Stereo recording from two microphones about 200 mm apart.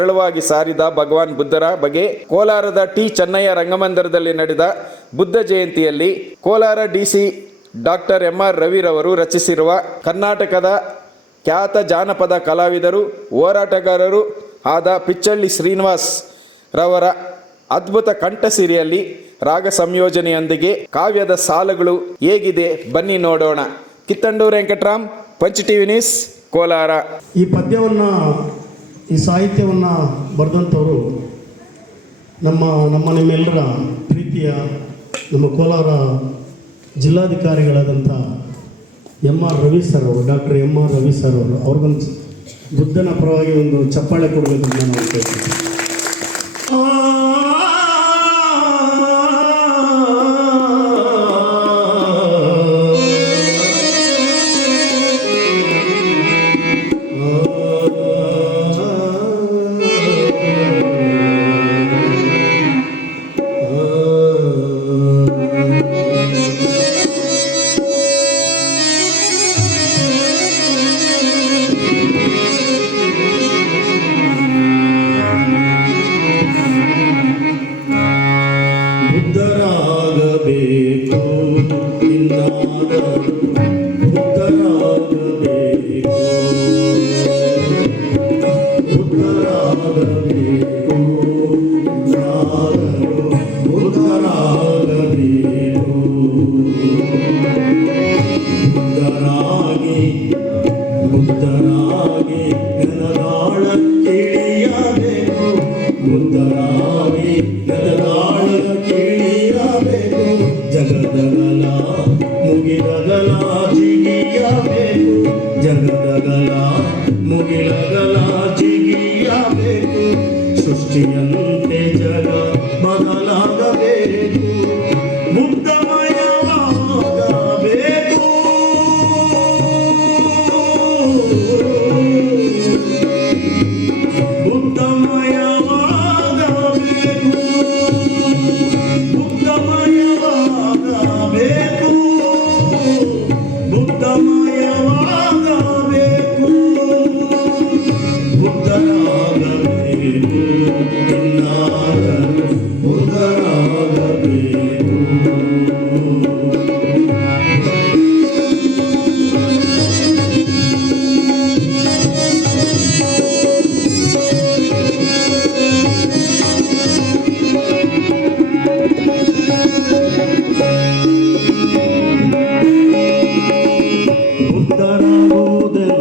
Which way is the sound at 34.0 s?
40° right (ahead or behind).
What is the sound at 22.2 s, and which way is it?
A man's voice, 25° right (ahead or behind).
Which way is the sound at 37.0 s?
45° right (ahead or behind).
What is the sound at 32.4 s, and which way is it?
A man's voice, 40° right (ahead or behind).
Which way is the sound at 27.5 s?
45° right (ahead or behind).